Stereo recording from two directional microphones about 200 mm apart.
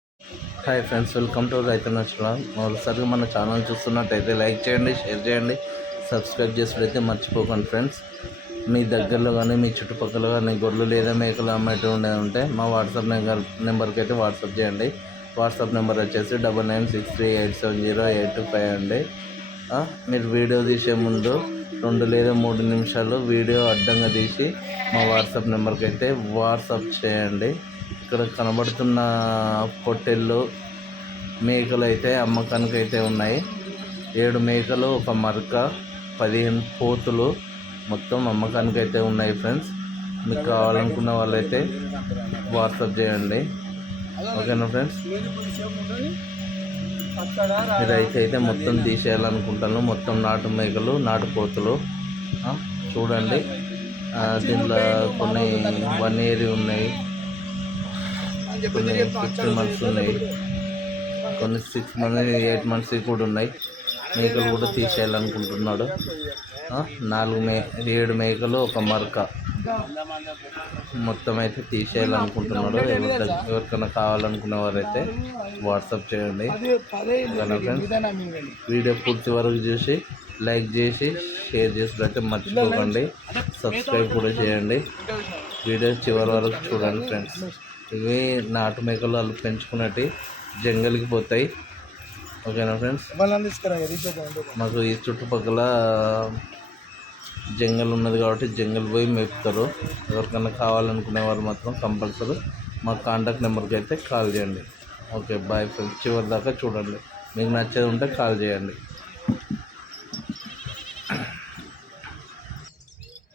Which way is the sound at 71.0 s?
10° left (ahead or behind).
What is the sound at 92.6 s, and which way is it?
A man's voice, 10° left (ahead or behind).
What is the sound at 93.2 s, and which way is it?
Speech, 35° left (ahead or behind).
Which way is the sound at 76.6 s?
45° left (ahead or behind).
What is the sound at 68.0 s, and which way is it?
A man's voice, 15° left (ahead or behind).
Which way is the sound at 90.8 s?
10° left (ahead or behind).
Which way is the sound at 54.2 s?
10° left (ahead or behind).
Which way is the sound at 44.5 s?
15° left (ahead or behind).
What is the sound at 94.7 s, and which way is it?
A man's voice, 10° left (ahead or behind).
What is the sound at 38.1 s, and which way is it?
Speech, 10° left (ahead or behind).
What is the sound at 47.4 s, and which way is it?
Speech, 30° right (ahead or behind).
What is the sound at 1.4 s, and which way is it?
A man's voice, 15° left (ahead or behind).